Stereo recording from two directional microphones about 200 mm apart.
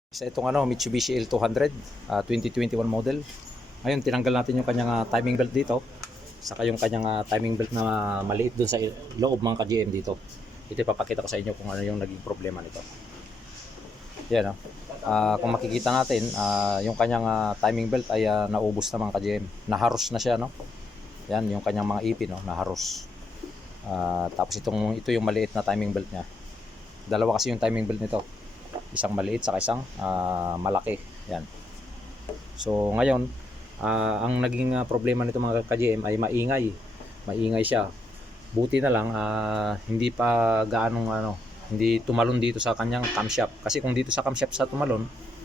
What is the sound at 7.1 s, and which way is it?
Speech, 20° right (ahead or behind).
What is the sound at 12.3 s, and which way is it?
Speech, 15° left (ahead or behind).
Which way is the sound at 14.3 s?
Centre (ahead or behind).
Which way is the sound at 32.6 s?
10° right (ahead or behind).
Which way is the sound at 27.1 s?
Centre (ahead or behind).